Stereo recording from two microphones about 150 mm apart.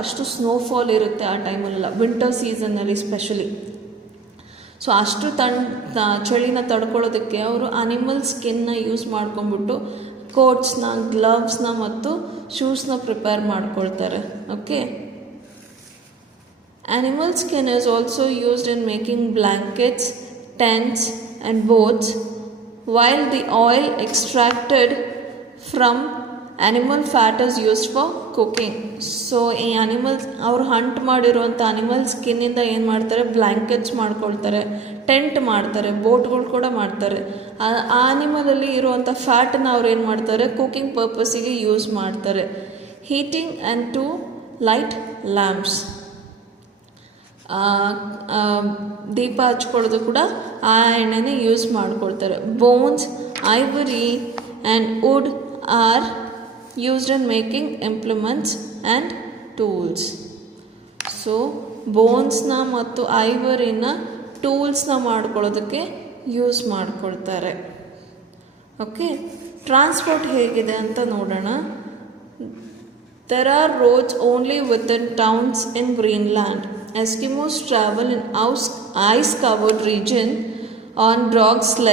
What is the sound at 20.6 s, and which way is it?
A woman's voice, 45° right (ahead or behind).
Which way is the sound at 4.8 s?
45° right (ahead or behind).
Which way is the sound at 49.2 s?
45° right (ahead or behind).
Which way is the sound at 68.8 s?
50° right (ahead or behind).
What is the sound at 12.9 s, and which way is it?
A woman's voice, 40° right (ahead or behind).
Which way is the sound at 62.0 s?
45° right (ahead or behind).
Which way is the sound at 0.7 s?
40° right (ahead or behind).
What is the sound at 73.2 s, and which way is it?
A woman's voice, 45° right (ahead or behind).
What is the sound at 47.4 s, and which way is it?
Mantra, 40° right (ahead or behind).